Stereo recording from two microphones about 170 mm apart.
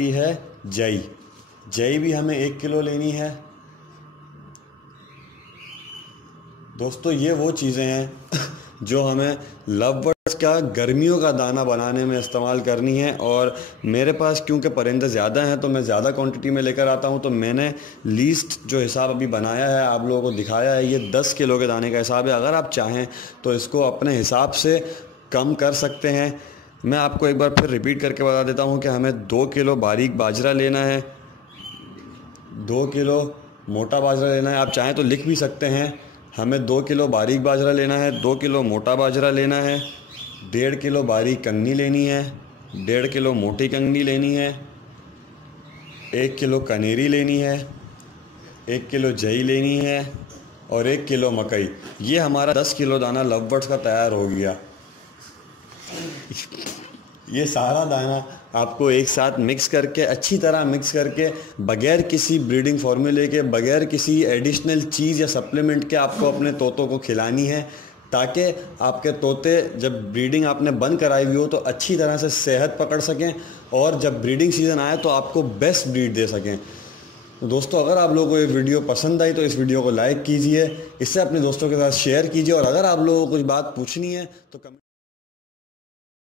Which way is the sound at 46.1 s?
55° left (ahead or behind).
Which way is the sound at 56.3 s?
60° left (ahead or behind).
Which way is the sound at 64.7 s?
55° left (ahead or behind).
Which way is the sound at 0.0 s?
55° left (ahead or behind).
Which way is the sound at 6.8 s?
55° left (ahead or behind).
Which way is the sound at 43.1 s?
60° left (ahead or behind).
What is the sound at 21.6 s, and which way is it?
A man's voice, 55° left (ahead or behind).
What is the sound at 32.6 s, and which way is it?
A man's voice, 50° left (ahead or behind).